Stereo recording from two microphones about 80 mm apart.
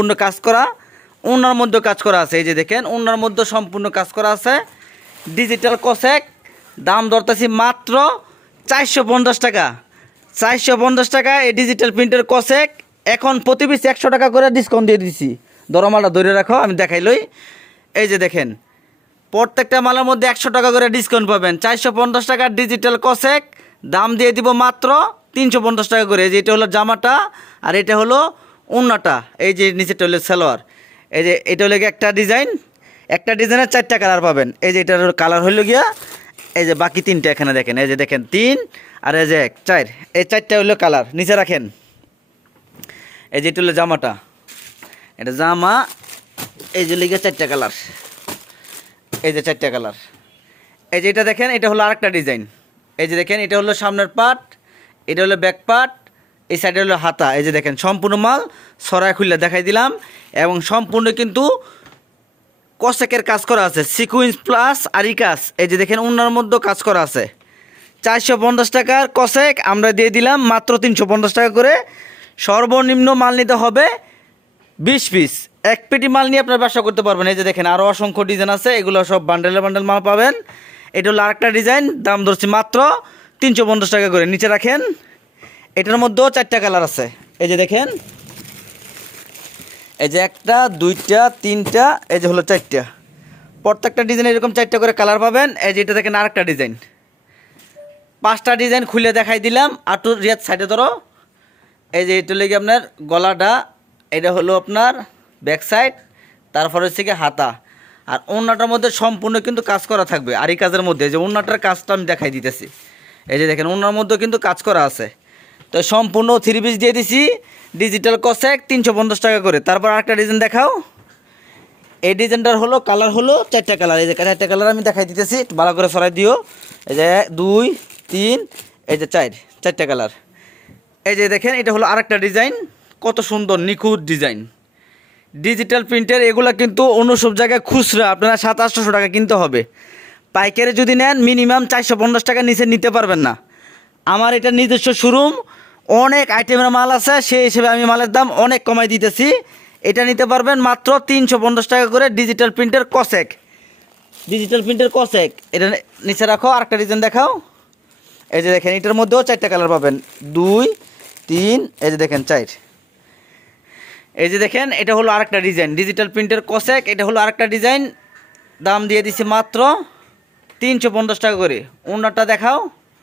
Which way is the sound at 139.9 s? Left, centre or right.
Left.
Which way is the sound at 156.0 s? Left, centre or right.
Left.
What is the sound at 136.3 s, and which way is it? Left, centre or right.
Speech, left.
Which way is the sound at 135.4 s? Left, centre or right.
Centre.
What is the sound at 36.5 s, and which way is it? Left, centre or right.
Speech, left.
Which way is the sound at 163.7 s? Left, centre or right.
Centre.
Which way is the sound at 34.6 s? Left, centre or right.
Left.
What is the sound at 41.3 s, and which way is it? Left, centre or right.
Speech, left.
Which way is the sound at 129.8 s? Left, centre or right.
Centre.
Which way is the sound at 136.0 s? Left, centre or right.
Left.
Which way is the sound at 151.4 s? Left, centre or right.
Left.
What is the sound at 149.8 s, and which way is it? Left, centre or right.
Speech, left.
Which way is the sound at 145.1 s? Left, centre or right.
Left.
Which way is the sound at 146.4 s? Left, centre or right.
Left.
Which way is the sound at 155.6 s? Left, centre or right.
Left.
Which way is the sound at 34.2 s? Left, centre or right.
Left.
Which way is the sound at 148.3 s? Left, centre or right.
Left.